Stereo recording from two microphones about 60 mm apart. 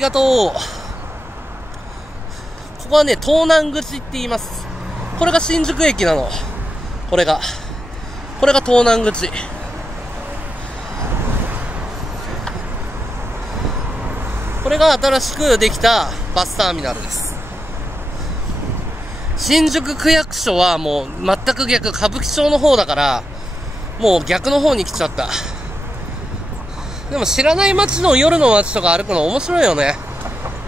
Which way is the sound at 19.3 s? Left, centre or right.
Centre.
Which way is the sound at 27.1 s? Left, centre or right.
Centre.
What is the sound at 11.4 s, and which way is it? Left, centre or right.
Vehicle, right.